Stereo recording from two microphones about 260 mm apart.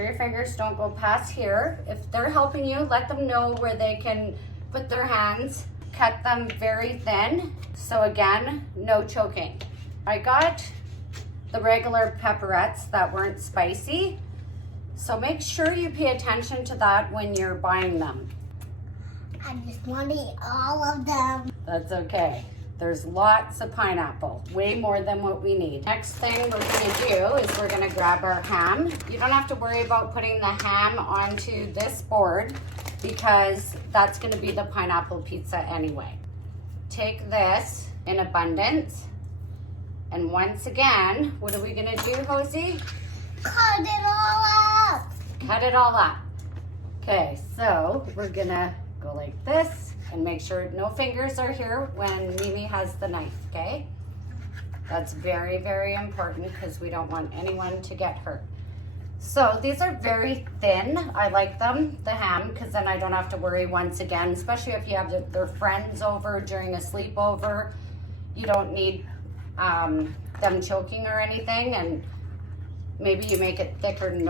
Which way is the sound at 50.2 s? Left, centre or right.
Centre.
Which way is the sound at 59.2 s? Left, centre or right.
Centre.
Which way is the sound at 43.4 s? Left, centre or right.
Centre.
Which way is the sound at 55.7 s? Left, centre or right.
Centre.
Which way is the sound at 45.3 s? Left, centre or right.
Centre.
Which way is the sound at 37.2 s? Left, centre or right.
Centre.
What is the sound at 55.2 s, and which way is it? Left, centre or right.
A woman's voice, centre.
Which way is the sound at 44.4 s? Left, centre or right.
Centre.